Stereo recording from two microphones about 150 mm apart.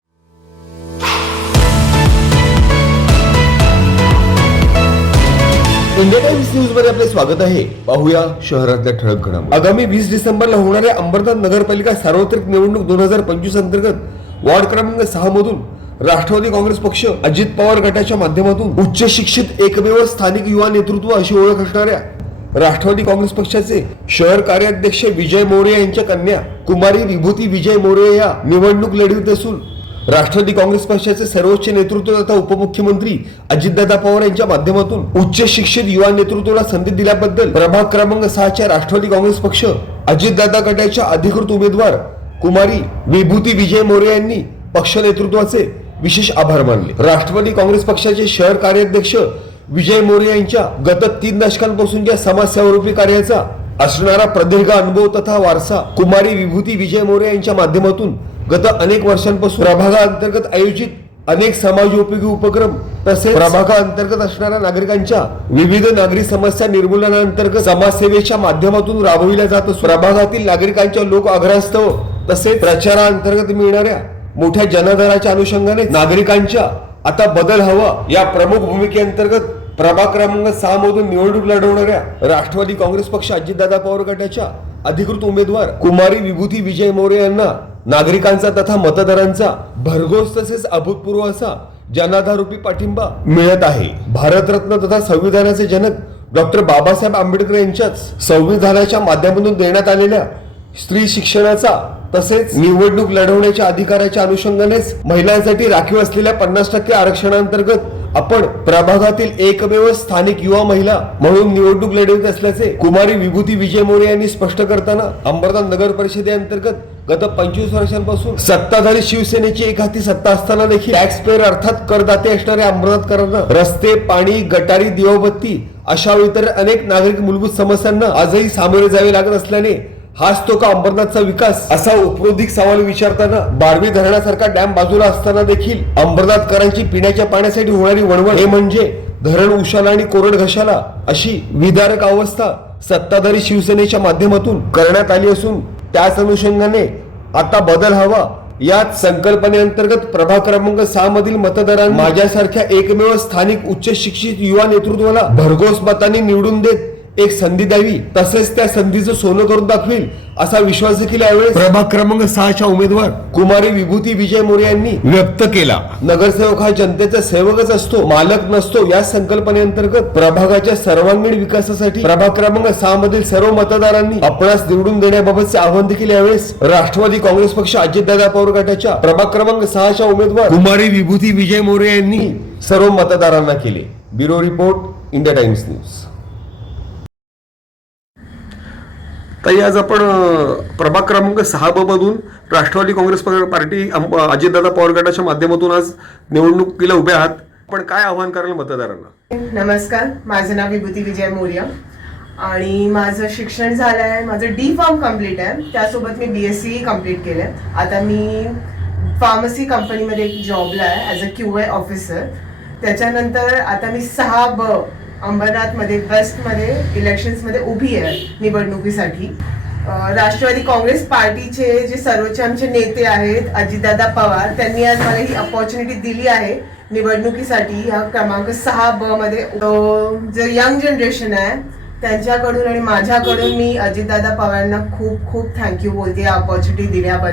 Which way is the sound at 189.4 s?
5° right (ahead or behind).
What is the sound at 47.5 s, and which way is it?
A man's voice, 30° left (ahead or behind).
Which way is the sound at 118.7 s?
35° left (ahead or behind).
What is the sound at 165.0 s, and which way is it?
A man's voice, 10° left (ahead or behind).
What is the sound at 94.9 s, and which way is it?
A man's voice, 30° left (ahead or behind).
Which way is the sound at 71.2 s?
30° left (ahead or behind).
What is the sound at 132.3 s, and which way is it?
Speech, 45° left (ahead or behind).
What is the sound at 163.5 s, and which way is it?
A man's voice, 30° left (ahead or behind).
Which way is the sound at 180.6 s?
10° left (ahead or behind).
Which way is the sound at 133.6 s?
35° left (ahead or behind).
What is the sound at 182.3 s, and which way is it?
A woman's voice, 30° left (ahead or behind).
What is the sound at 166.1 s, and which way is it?
A man's voice, 30° left (ahead or behind).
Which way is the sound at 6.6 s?
25° left (ahead or behind).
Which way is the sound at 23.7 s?
35° left (ahead or behind).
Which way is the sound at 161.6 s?
15° left (ahead or behind).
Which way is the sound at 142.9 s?
35° left (ahead or behind).